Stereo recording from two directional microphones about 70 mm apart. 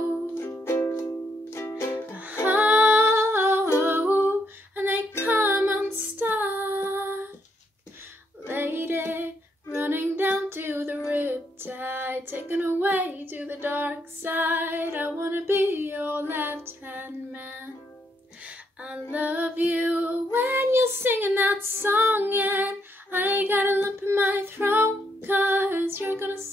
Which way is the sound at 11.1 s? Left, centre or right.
Right.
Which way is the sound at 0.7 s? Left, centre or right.
Left.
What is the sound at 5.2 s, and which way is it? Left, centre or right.
Music, right.